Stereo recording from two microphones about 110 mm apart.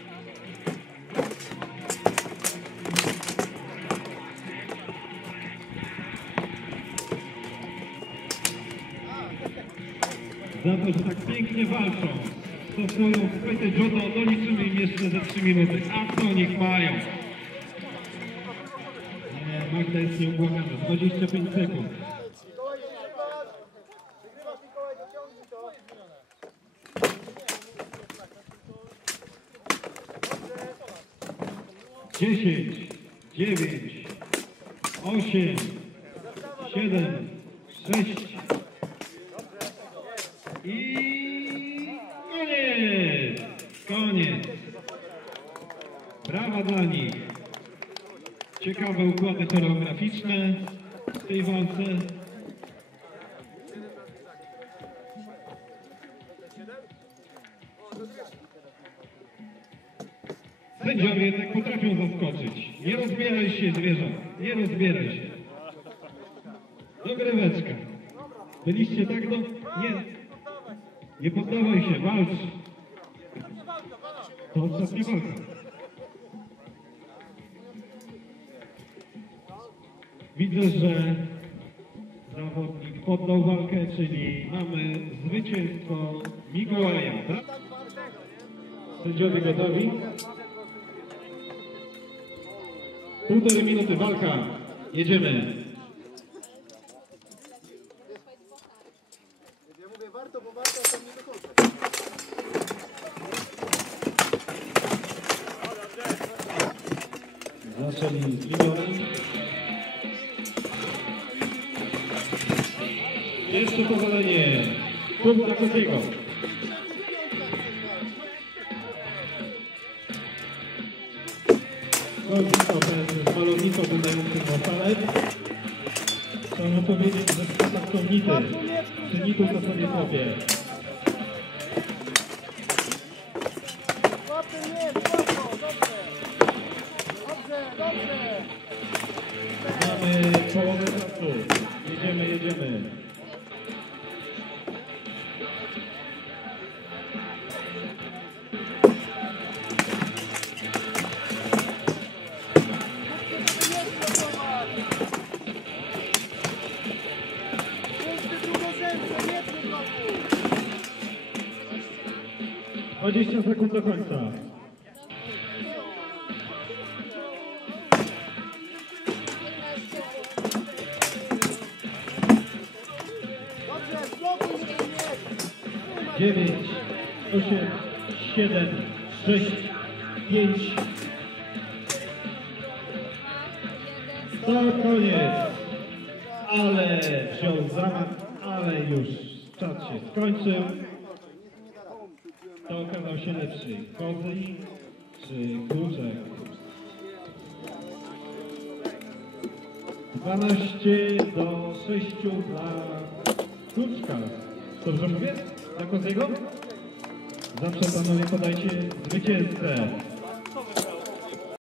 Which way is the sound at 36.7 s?
15° left (ahead or behind).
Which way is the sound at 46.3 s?
25° left (ahead or behind).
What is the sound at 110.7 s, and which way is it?
Sheep, 35° right (ahead or behind).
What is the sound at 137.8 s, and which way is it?
Vehicle, 45° right (ahead or behind).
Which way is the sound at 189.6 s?
50° right (ahead or behind).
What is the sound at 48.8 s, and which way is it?
A man's voice, 30° left (ahead or behind).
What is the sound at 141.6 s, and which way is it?
Music, 45° right (ahead or behind).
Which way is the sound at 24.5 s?
35° right (ahead or behind).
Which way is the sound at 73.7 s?
40° right (ahead or behind).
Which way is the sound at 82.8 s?
25° left (ahead or behind).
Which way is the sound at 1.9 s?
Centre (ahead or behind).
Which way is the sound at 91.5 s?
45° right (ahead or behind).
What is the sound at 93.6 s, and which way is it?
A man's voice, 45° right (ahead or behind).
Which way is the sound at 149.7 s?
Centre (ahead or behind).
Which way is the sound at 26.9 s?
Centre (ahead or behind).